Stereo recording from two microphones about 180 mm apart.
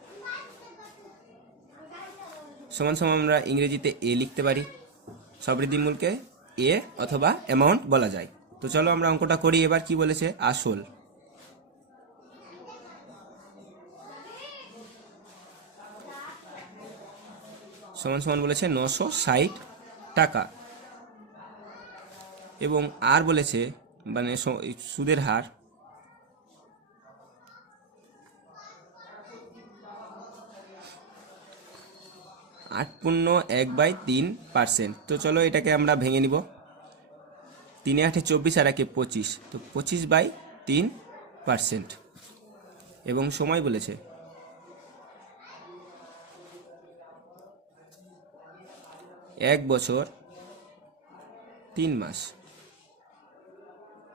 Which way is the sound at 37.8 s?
70° right (ahead or behind).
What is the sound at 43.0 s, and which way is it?
Speech, 70° right (ahead or behind).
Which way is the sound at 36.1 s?
65° right (ahead or behind).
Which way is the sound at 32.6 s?
70° right (ahead or behind).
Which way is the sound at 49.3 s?
70° right (ahead or behind).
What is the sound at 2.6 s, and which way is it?
Speech, 75° right (ahead or behind).